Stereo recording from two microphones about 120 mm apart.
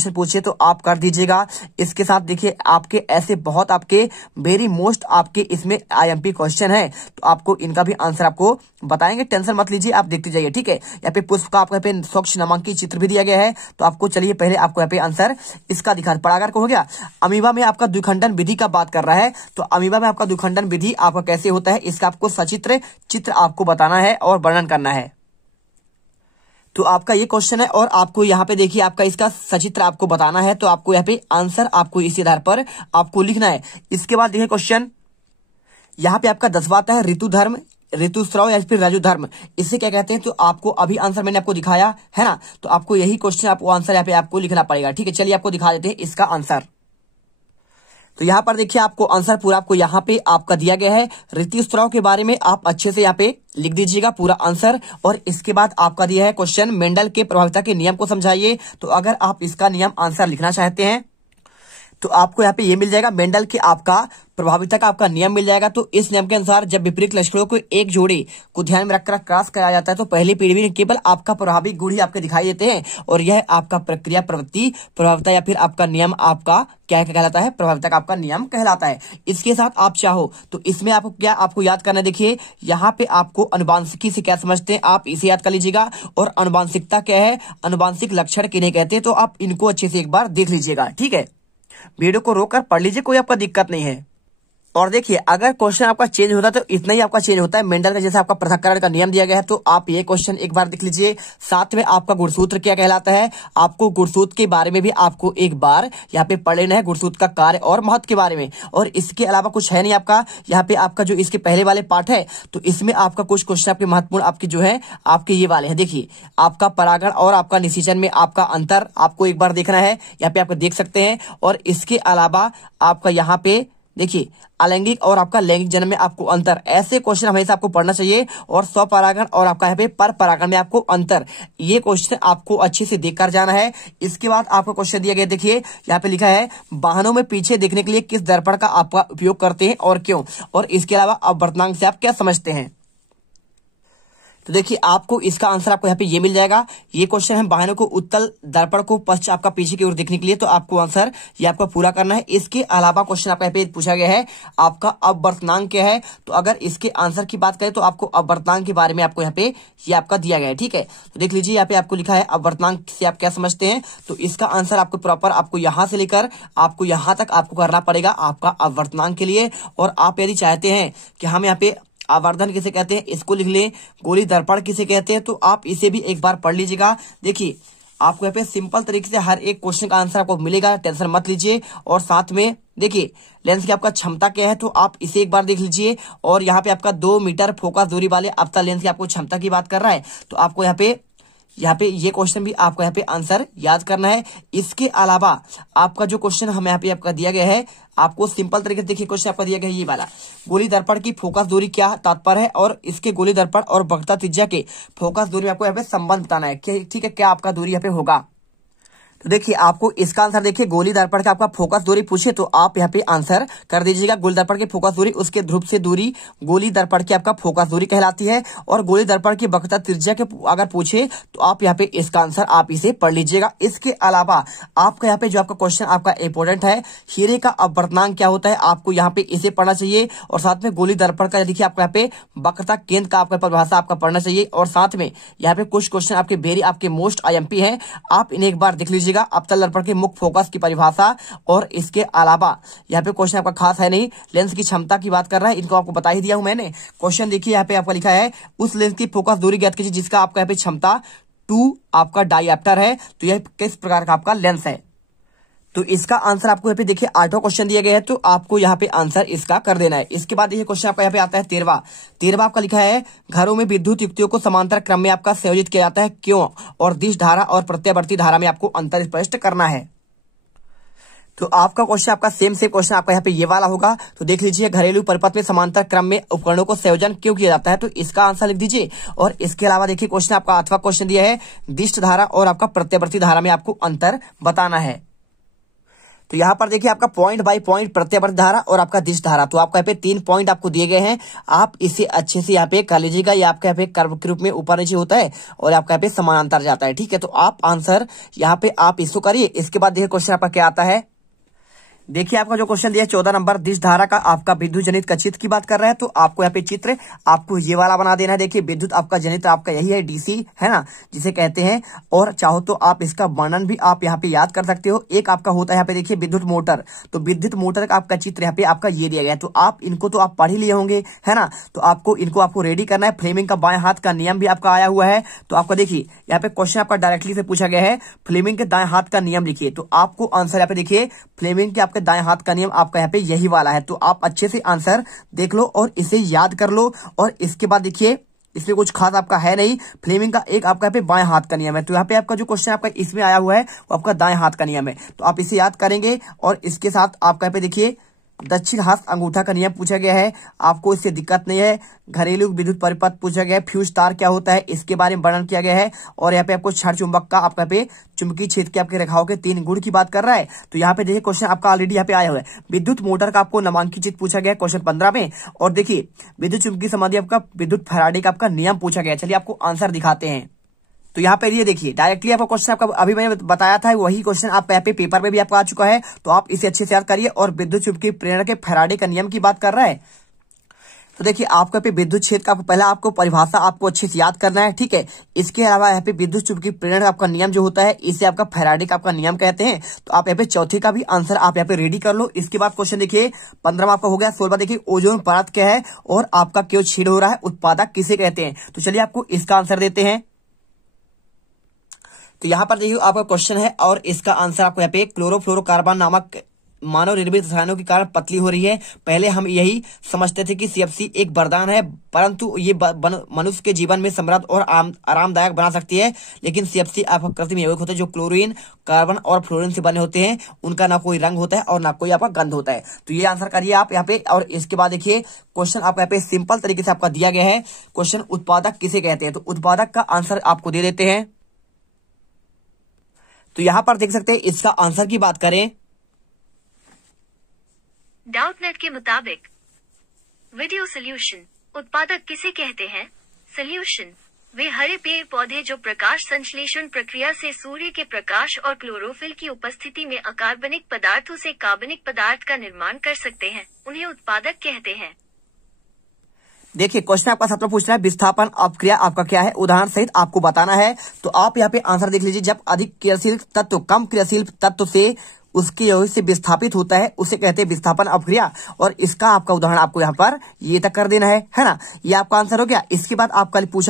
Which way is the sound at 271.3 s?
20° left (ahead or behind).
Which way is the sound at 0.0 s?
30° left (ahead or behind).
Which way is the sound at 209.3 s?
25° left (ahead or behind).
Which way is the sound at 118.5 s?
40° left (ahead or behind).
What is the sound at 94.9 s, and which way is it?
Speech, 30° left (ahead or behind).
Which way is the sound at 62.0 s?
20° left (ahead or behind).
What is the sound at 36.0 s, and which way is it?
Speech, 30° left (ahead or behind).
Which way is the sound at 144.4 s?
35° left (ahead or behind).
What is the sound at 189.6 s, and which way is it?
Speech, 55° left (ahead or behind).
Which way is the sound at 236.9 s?
40° left (ahead or behind).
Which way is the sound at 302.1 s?
15° left (ahead or behind).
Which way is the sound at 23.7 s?
20° left (ahead or behind).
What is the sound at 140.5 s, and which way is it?
Speech, 45° left (ahead or behind).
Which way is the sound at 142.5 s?
25° left (ahead or behind).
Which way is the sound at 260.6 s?
40° left (ahead or behind).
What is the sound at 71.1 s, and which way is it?
Speech, 35° left (ahead or behind).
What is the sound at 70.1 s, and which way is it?
Speech, 45° left (ahead or behind).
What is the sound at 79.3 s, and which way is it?
Speech, 55° left (ahead or behind).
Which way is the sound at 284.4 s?
15° left (ahead or behind).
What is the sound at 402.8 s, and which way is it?
Speech, 40° left (ahead or behind).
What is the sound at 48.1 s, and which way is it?
Speech, 30° left (ahead or behind).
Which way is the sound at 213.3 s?
35° left (ahead or behind).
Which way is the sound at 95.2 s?
10° left (ahead or behind).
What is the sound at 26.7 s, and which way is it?
Speech, 20° left (ahead or behind).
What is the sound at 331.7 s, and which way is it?
Speech, 25° left (ahead or behind).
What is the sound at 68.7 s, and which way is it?
Speech, 35° left (ahead or behind).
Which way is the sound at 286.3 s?
25° left (ahead or behind).